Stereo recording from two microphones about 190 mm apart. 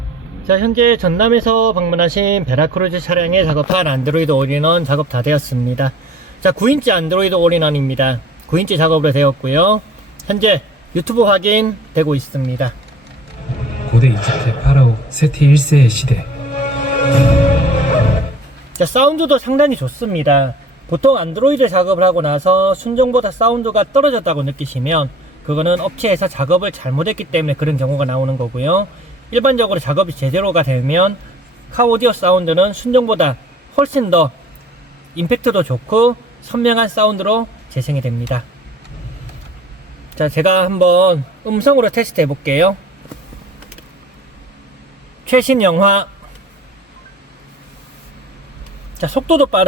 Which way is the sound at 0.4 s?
45° right (ahead or behind).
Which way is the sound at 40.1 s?
40° right (ahead or behind).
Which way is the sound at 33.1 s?
35° right (ahead or behind).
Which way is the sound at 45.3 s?
40° right (ahead or behind).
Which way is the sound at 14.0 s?
40° left (ahead or behind).